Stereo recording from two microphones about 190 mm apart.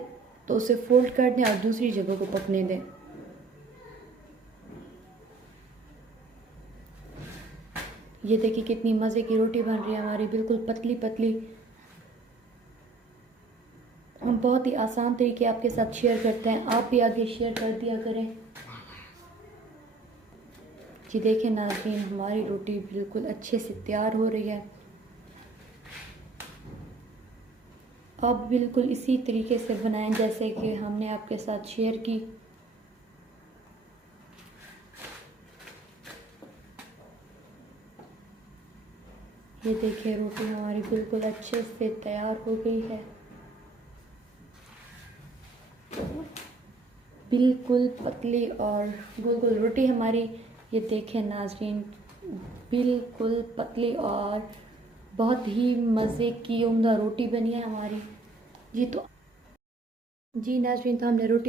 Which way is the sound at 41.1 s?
35° right (ahead or behind).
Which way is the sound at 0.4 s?
45° right (ahead or behind).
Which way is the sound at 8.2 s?
35° right (ahead or behind).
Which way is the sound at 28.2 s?
35° right (ahead or behind).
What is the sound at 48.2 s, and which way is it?
A woman's voice, 40° right (ahead or behind).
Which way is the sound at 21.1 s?
40° right (ahead or behind).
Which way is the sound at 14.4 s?
40° right (ahead or behind).